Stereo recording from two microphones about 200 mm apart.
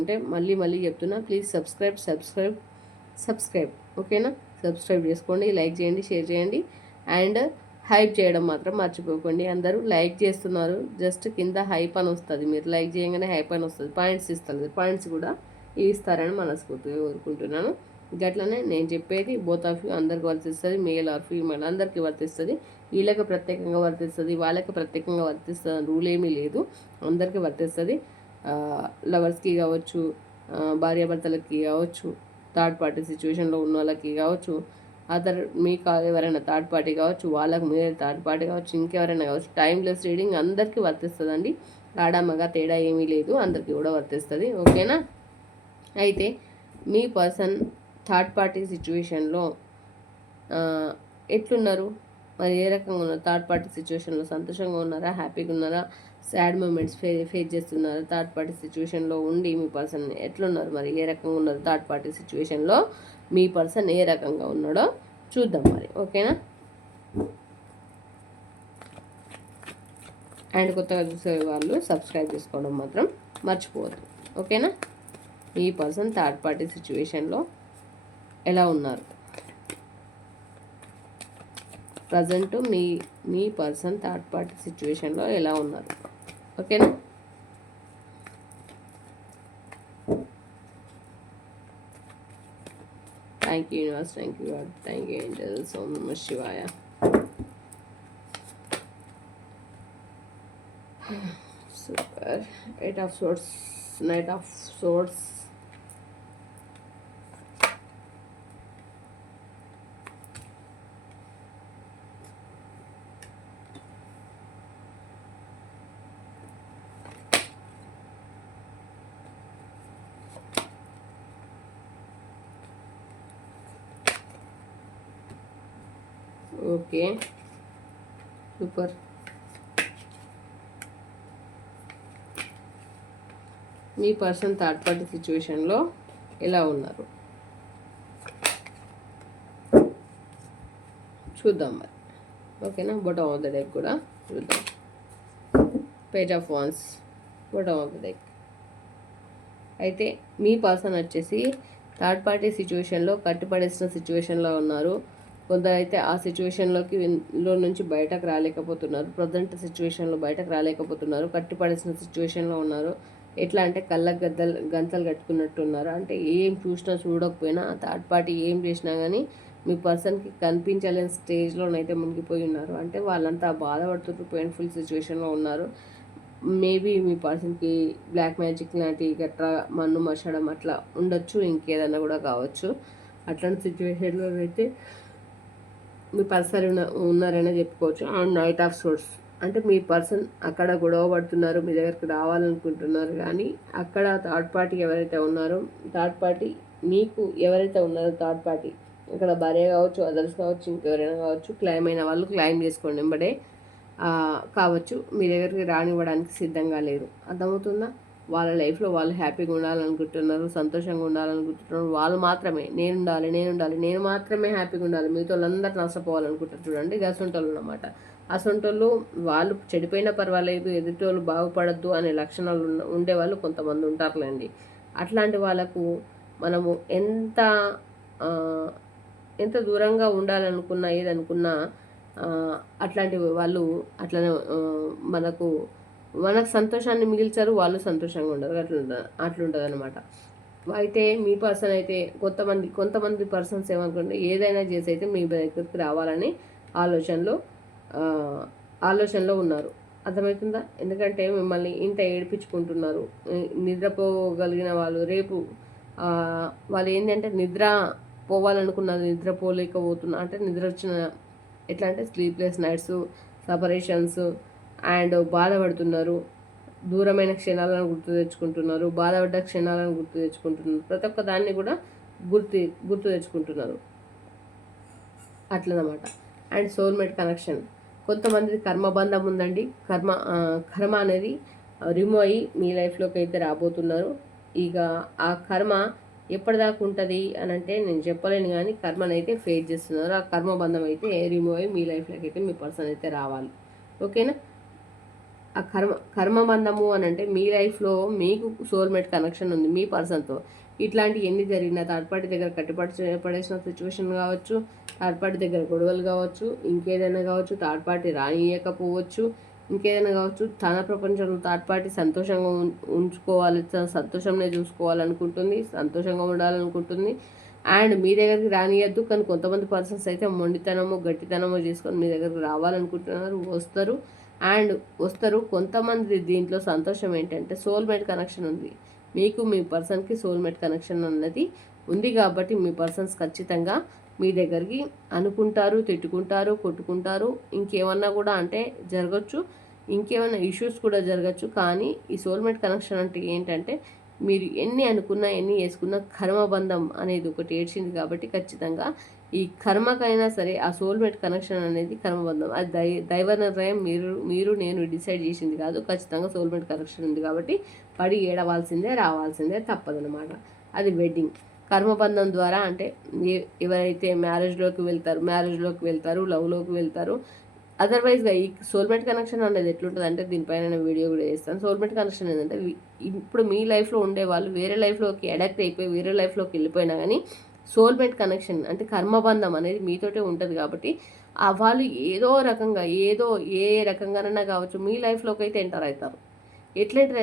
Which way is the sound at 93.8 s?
20° right (ahead or behind).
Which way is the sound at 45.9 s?
20° right (ahead or behind).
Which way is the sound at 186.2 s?
15° right (ahead or behind).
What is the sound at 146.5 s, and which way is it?
Speech, 20° right (ahead or behind).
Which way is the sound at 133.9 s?
20° right (ahead or behind).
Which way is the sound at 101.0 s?
20° right (ahead or behind).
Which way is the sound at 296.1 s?
15° right (ahead or behind).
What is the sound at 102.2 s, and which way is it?
Speech, 20° right (ahead or behind).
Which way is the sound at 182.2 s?
15° right (ahead or behind).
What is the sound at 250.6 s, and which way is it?
Speech, 15° right (ahead or behind).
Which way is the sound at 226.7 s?
15° right (ahead or behind).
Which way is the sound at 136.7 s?
20° right (ahead or behind).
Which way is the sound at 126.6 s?
20° right (ahead or behind).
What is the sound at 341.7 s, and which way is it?
Speech, 15° right (ahead or behind).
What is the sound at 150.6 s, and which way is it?
Speech, 20° right (ahead or behind).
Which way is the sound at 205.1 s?
15° right (ahead or behind).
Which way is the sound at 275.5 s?
15° right (ahead or behind).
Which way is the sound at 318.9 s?
15° right (ahead or behind).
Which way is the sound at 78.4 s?
20° right (ahead or behind).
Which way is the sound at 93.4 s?
Centre (ahead or behind).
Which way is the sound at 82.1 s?
20° right (ahead or behind).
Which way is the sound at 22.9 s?
20° right (ahead or behind).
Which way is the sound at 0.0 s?
20° right (ahead or behind).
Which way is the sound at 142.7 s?
20° right (ahead or behind).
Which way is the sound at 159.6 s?
20° right (ahead or behind).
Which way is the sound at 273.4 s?
10° right (ahead or behind).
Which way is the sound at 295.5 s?
15° right (ahead or behind).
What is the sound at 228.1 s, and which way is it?
A woman's voice, 10° right (ahead or behind).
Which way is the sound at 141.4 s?
20° right (ahead or behind).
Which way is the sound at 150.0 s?
50° right (ahead or behind).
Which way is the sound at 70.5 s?
20° right (ahead or behind).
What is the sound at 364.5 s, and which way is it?
A woman's voice, 15° right (ahead or behind).